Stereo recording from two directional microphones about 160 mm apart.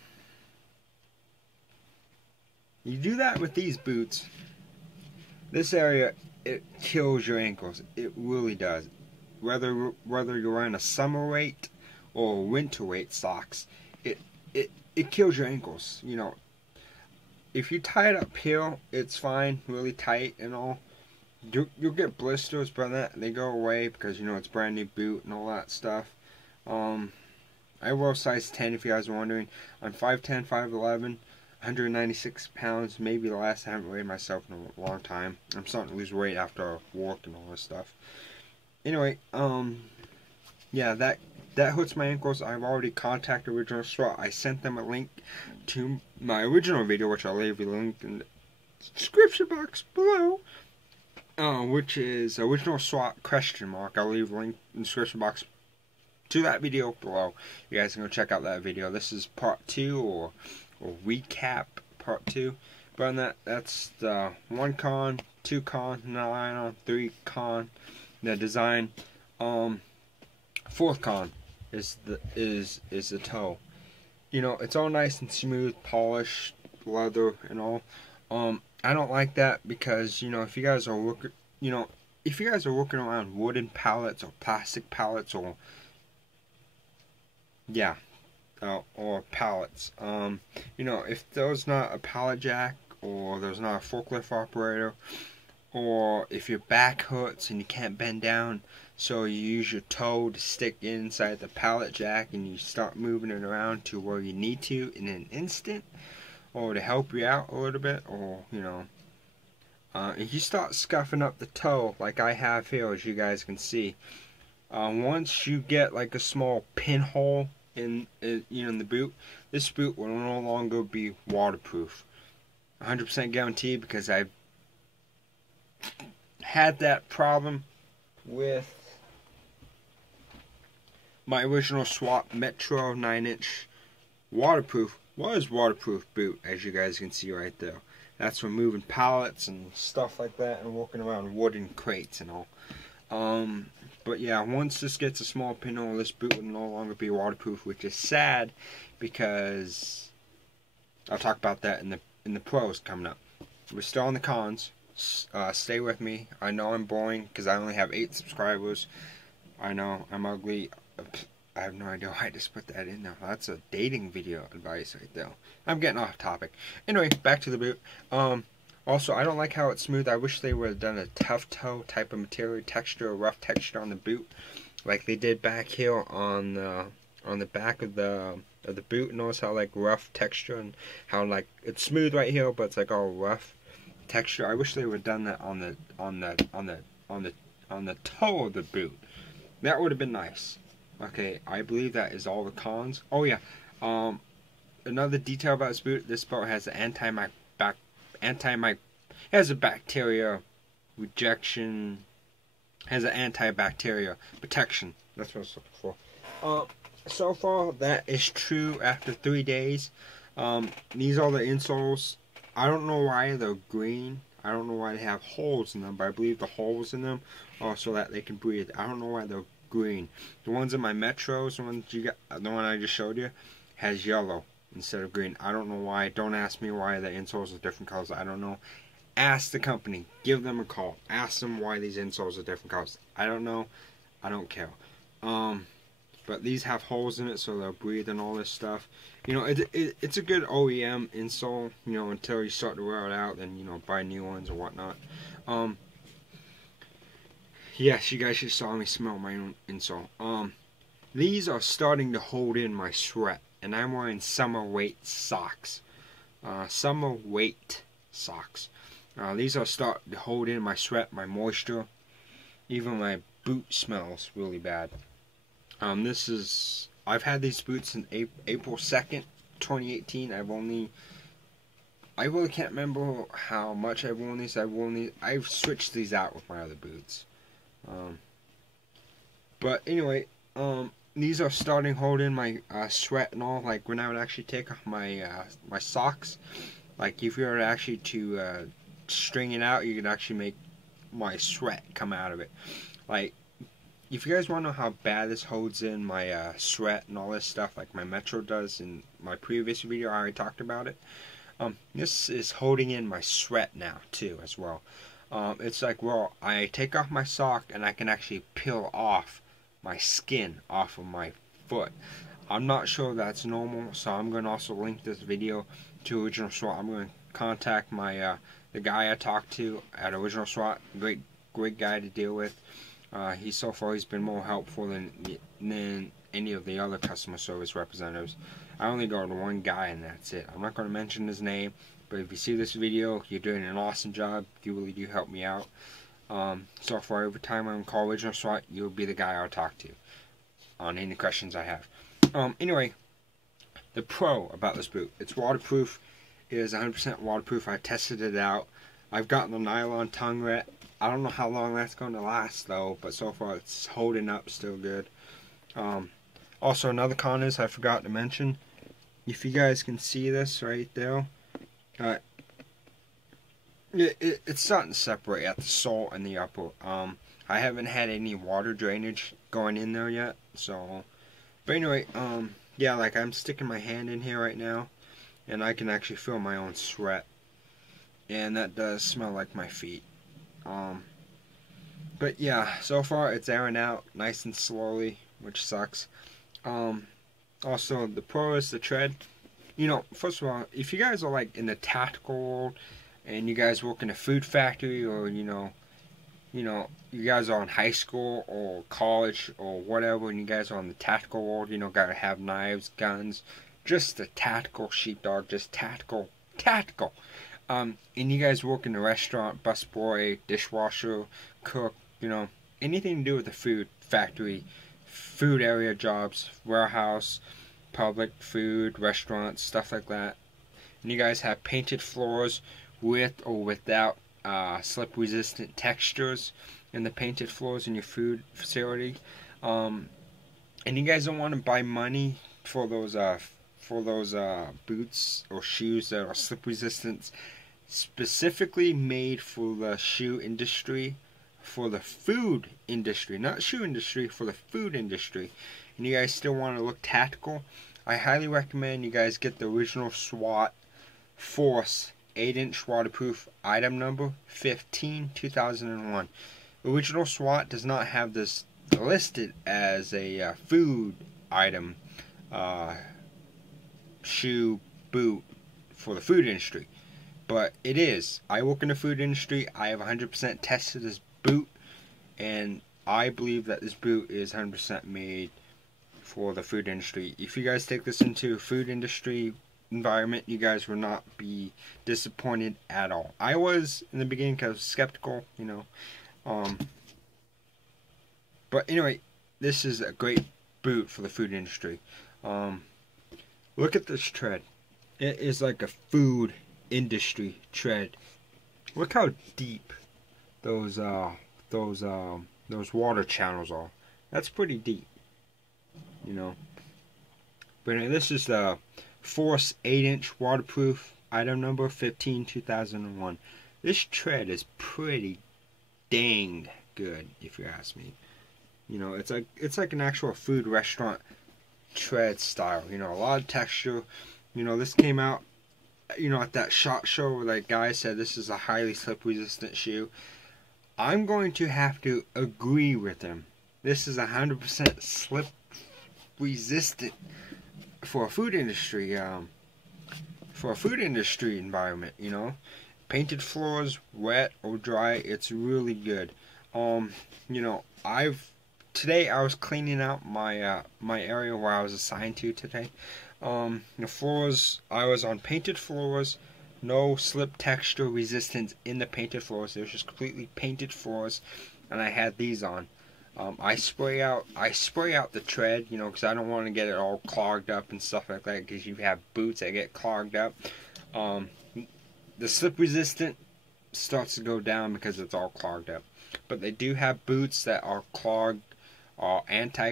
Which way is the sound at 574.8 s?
5° left (ahead or behind).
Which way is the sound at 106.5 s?
10° right (ahead or behind).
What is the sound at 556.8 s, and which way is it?
Speech, 5° right (ahead or behind).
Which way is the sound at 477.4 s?
15° right (ahead or behind).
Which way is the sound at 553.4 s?
10° right (ahead or behind).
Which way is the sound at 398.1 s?
10° right (ahead or behind).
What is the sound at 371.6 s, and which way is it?
Speech, 10° right (ahead or behind).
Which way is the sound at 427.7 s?
10° right (ahead or behind).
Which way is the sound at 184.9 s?
5° left (ahead or behind).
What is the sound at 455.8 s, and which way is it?
Speech, centre (ahead or behind).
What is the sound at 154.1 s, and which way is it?
Speech, centre (ahead or behind).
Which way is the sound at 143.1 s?
15° right (ahead or behind).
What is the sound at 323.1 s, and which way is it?
Speech, 10° right (ahead or behind).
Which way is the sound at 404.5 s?
15° right (ahead or behind).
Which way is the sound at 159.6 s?
5° left (ahead or behind).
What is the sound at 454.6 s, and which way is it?
Speech, 60° right (ahead or behind).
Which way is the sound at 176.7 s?
55° right (ahead or behind).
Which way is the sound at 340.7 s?
5° right (ahead or behind).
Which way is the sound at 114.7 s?
10° right (ahead or behind).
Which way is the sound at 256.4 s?
15° right (ahead or behind).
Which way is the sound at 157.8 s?
65° right (ahead or behind).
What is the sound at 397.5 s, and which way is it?
Speech, centre (ahead or behind).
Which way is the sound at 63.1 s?
15° left (ahead or behind).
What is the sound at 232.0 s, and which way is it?
Speech, 15° right (ahead or behind).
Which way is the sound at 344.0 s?
5° right (ahead or behind).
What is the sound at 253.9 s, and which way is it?
Speech, 5° right (ahead or behind).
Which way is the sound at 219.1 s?
15° right (ahead or behind).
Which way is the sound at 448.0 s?
Centre (ahead or behind).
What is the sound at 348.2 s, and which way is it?
Speech, 10° right (ahead or behind).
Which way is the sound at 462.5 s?
10° right (ahead or behind).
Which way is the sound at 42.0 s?
10° left (ahead or behind).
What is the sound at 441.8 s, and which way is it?
Speech, 15° right (ahead or behind).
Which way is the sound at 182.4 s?
15° right (ahead or behind).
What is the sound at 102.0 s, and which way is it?
Speech, 10° left (ahead or behind).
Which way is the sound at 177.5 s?
15° right (ahead or behind).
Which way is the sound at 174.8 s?
60° right (ahead or behind).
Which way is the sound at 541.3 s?
15° right (ahead or behind).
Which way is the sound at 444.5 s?
15° right (ahead or behind).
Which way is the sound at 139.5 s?
50° right (ahead or behind).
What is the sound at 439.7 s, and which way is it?
Speech, 10° right (ahead or behind).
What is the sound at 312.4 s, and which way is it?
Speech, 10° right (ahead or behind).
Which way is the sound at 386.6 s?
15° right (ahead or behind).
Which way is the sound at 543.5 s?
20° right (ahead or behind).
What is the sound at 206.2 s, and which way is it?
Speech, 25° right (ahead or behind).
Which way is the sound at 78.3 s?
10° right (ahead or behind).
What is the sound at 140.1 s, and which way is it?
Speech, 20° right (ahead or behind).